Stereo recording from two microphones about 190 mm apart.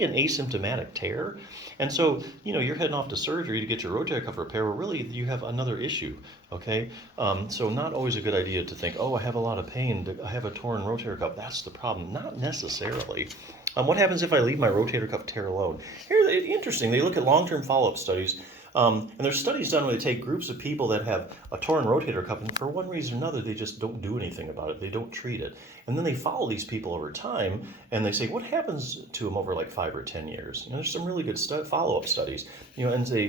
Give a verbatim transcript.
an asymptomatic tear. And so, you know, you're heading off to surgery to get your rotator cuff repair, where really you have another issue, okay? Um, so not always a good idea to think, oh, I have a lot of pain, I have a torn rotator cuff, that's the problem. Not necessarily. Um, what happens if I leave my rotator cuff tear alone? Here, interesting, they look at long-term follow-up studies, um, and there's studies done where they take groups of people that have a torn rotator cuff, and for one reason or another, they just don't do anything about it. They don't treat it. And then they follow these people over time, and they say, what happens to them over like five or ten years? You know, there's some really good stu- follow-up studies, you know, and they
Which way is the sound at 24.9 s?
15° right (ahead or behind).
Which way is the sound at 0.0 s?
15° right (ahead or behind).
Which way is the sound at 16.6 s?
15° right (ahead or behind).